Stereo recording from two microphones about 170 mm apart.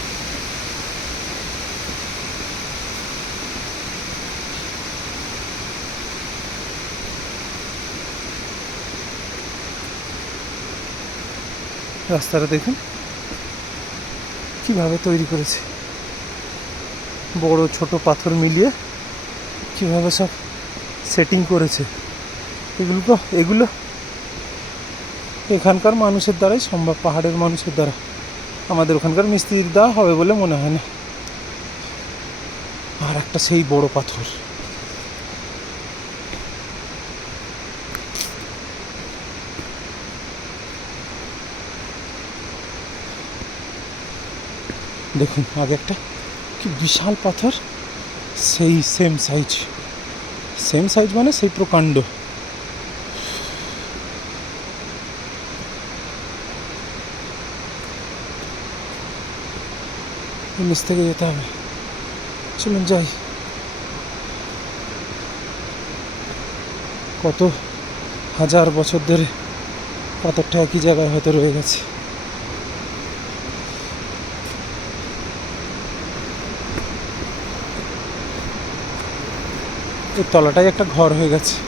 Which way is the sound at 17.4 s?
15° left (ahead or behind).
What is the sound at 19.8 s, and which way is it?
Speech, 25° left (ahead or behind).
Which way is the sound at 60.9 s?
30° left (ahead or behind).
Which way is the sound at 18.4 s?
20° left (ahead or behind).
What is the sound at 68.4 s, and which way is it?
Speech, 35° left (ahead or behind).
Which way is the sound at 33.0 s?
30° left (ahead or behind).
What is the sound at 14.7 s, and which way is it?
Speech, 25° left (ahead or behind).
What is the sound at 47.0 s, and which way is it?
Speech, 30° left (ahead or behind).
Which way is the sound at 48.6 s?
50° left (ahead or behind).